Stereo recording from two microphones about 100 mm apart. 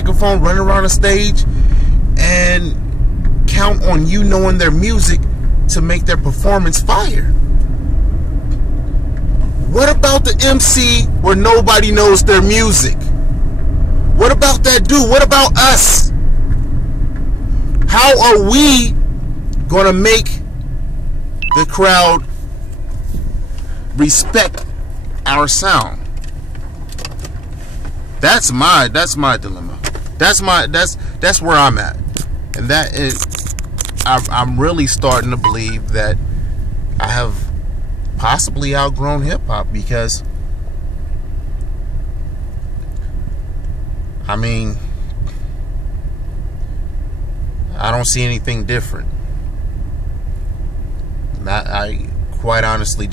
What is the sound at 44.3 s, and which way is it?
Speech, 10° left (ahead or behind).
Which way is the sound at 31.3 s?
15° right (ahead or behind).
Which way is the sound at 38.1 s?
5° left (ahead or behind).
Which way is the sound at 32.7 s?
30° right (ahead or behind).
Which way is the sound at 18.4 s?
5° left (ahead or behind).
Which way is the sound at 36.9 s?
10° left (ahead or behind).